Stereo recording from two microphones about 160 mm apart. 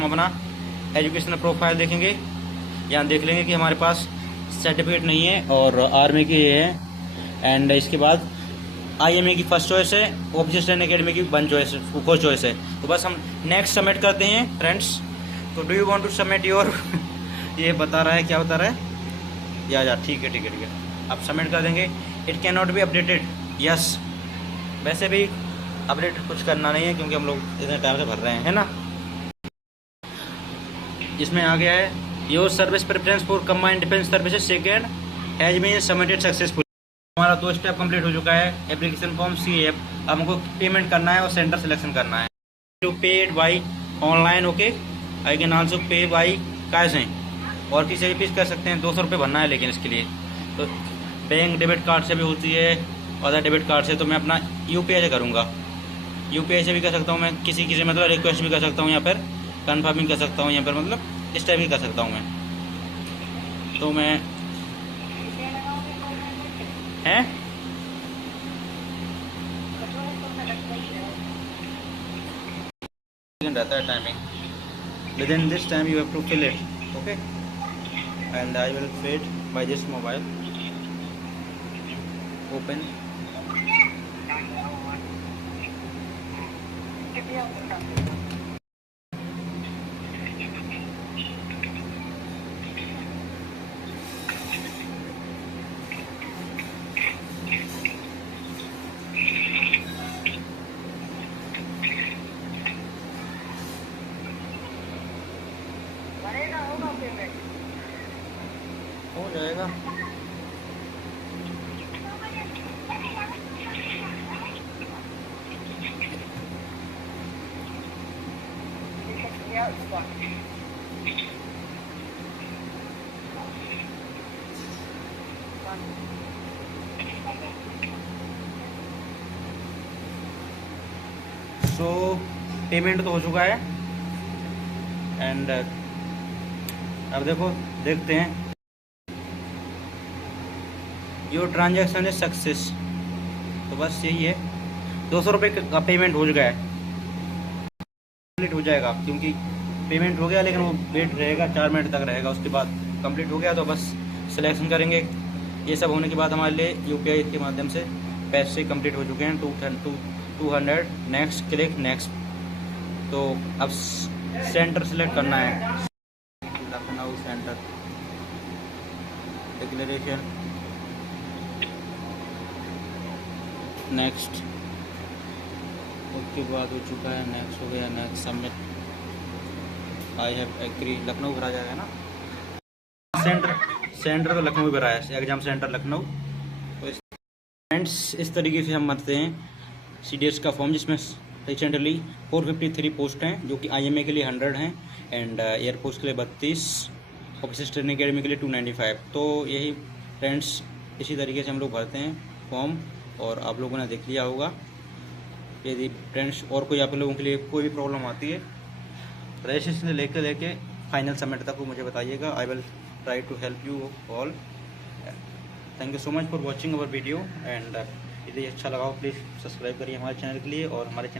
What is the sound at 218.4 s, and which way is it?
A man's voice, 10° left (ahead or behind).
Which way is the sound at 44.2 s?
30° left (ahead or behind).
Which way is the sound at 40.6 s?
25° left (ahead or behind).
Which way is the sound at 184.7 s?
5° left (ahead or behind).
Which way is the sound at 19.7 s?
15° left (ahead or behind).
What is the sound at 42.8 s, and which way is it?
Speech, 30° left (ahead or behind).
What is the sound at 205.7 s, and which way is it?
A man's voice, 35° left (ahead or behind).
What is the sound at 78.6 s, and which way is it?
Speech, 15° left (ahead or behind).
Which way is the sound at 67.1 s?
30° left (ahead or behind).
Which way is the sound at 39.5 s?
15° left (ahead or behind).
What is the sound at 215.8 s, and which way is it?
A man's voice, 20° left (ahead or behind).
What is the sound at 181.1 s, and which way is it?
Speech, 30° left (ahead or behind).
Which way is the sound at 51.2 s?
25° left (ahead or behind).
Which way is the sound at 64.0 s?
40° left (ahead or behind).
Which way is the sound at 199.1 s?
40° left (ahead or behind).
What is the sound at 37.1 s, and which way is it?
A man's voice, 5° left (ahead or behind).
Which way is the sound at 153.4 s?
30° left (ahead or behind).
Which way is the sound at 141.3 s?
30° left (ahead or behind).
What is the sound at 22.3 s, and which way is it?
A man's voice, 15° left (ahead or behind).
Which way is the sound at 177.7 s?
55° left (ahead or behind).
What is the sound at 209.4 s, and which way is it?
A man's voice, 5° left (ahead or behind).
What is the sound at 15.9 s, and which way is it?
A man's voice, 15° left (ahead or behind).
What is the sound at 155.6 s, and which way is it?
A man's voice, 35° left (ahead or behind).